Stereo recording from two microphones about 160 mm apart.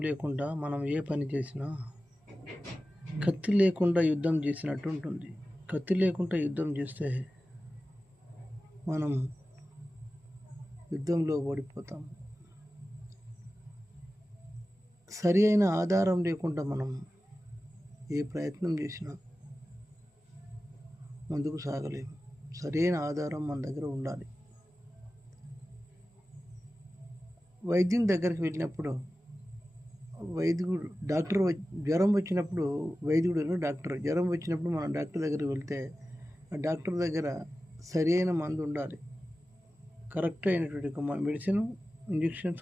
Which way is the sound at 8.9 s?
15° right (ahead or behind).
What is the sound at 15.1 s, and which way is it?
A man's voice, 20° right (ahead or behind).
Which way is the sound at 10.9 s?
20° right (ahead or behind).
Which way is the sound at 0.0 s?
10° right (ahead or behind).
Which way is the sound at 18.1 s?
20° right (ahead or behind).